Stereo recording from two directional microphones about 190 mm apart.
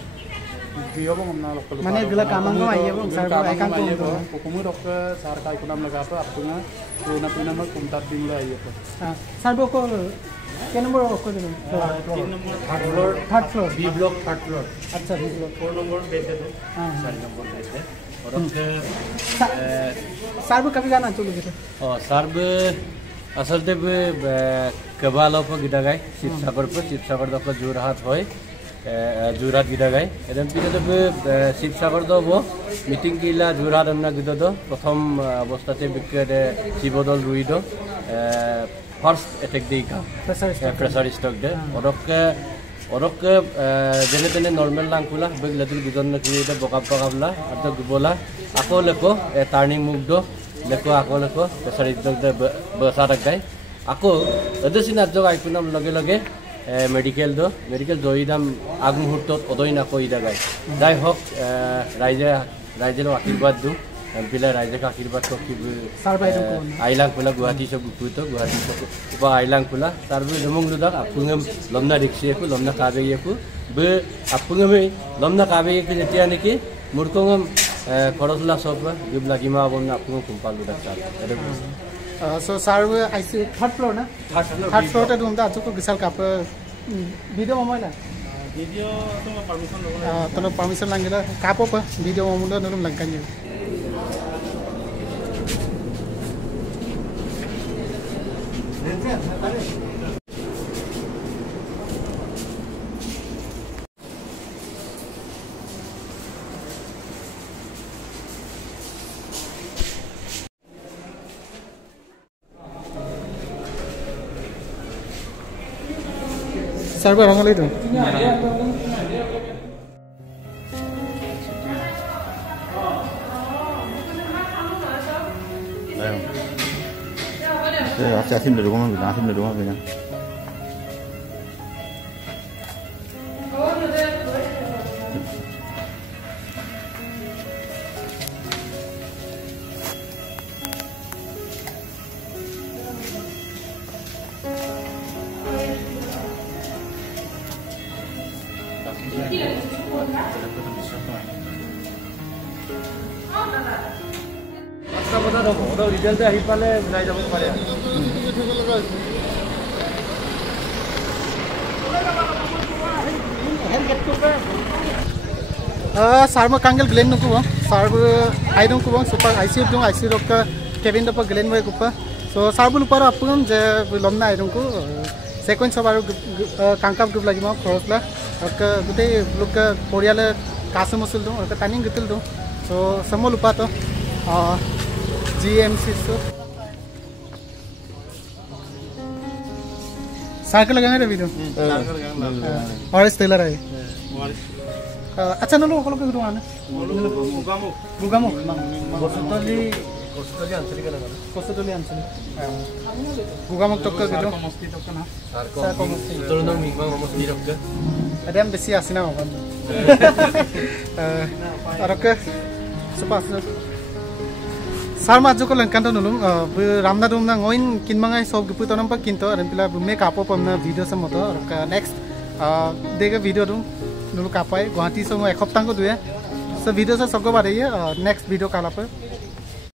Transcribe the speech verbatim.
Giyo bang namna lokal. Mana bila kamang bang ayah bang, saya bang ikan kum. Kukumu dokter sarkai kunam lagato, apanya tuna tuna mak kumtat bingla ayah tu. Ah, saya boko, ke number boko tu? Third floor. Third floor. B block third floor. अच्छा B block. Four number bed है तो. हाँ. चार number bed है. और उसके. सर्व कभी गाना चलो किधर? ओ सर्व असल ते बे कबालों पर गिरा गए, शिवसागर पर शिवसागर तो का जोरहाट होए. जोरहाट गिरा गए एदम पिने तो शिवसागर तो वो मीटिंग किला जोरहाट अन्ना गिरा तो प्रथम अवस्था ते बिक्रे शिवदल रुई तो फर्स्ट अटैक दी का प्रेशर स्ट्रोक दे और के और के जने तने नॉर्मल लांकुला बिग लतुल बिजन न किए तो बकाब बकाबला अब तो बोला आको लेको टर्निंग मूव दो लेको आको लेको प्रेशर स्ट्रोक दे बसा रख गए आको अदसिन अजो आइकुनम लगे लगे मेडिकल दो मेडिकल जोईदाम आग मुहूर्त अदय ना कोई दागाय जाय हक राइजे राइजेर आशीर्वाद दु पिला राइजे का आशीर्वाद को कि आइलांग पुला गुवाहाटी सब गुतो गुवाहाटी सब बा आइलांग पुला तारबो जमंगलुदा आपुंगम लमना रिक्सियकु लमना काबेयकु बे आपुंगमे लमना काबेयकु जेतिया नेकि मुरकोंगम खरसला सबा गिबला गिमा बना आपुंग कुंपालु doctor एदो so sarve I see third floor na third floor third floor te dum da achuk gisal kap video momoi na video to permission logo to permission langila kapo pa video momundo num langkan ni Server orang itu. Saya asin dari rumah, bina asin dari rumah bina. Kalau result dah hidup le, naik jauh kemana? Ah, sarma kangal Glen nuku bang, sarbu aidung ku bang, super I C U dung I C U rok Kevin dapat Glen way kupa. So sarbu lupa ro apun je lomna aidung ku, sequence sabaru kangkap grup lagi mau cross lah. Oke, kita look Korea le kasih musul dung, oke timing gitu dung. So semua lupa tu. G M C so cycle लगाने रे video और stellar है अच्छा न लोग लोग के दुकान है मुगामो मुगामो कोसतली कोसतली आंसरी का लगा कोसतली आंसरी मुगामो टक्कर के जो मस्ती टक्कर ना सार को मस्ती तो ना मिंगा मस्ती टक्कर अदम बेसी आसिना होगा और के सुपास Sarma juga lengkap tu nulung, ramna rumna ngoin kin mangai sob gipu tu nampak kin tu, ada pila make apa pun video semua tu. Next, dega video tu nulu kapai, Guwahati semua ekop tangko tu ya. So video se sokko bade ya, next video kala per.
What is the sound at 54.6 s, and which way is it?
Speech, 25° right (ahead or behind).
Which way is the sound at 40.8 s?
20° right (ahead or behind).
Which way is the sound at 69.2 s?
20° right (ahead or behind).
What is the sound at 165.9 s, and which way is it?
Speech, 5° right (ahead or behind).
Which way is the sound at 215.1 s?
Centre (ahead or behind).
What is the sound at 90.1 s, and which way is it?
Speech, centre (ahead or behind).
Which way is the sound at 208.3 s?
Centre (ahead or behind).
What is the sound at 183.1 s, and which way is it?
Speech, 5° right (ahead or behind).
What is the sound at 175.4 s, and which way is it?
Speech, 5° right (ahead or behind).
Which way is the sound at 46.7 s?
20° right (ahead or behind).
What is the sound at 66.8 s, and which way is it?
Speech, 25° right (ahead or behind).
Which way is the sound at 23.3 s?
25° right (ahead or behind).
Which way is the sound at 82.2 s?
Centre (ahead or behind).